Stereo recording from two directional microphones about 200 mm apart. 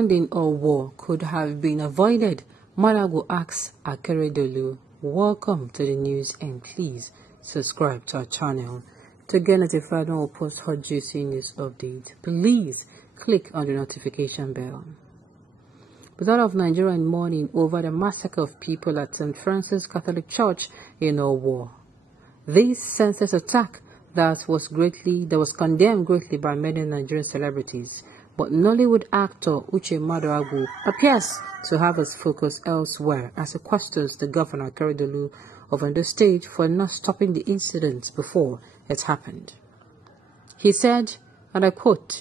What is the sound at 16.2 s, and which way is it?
Speech, 10° right (ahead or behind).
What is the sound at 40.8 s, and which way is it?
A woman's voice, 5° right (ahead or behind).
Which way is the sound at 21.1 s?
10° right (ahead or behind).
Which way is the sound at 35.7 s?
15° right (ahead or behind).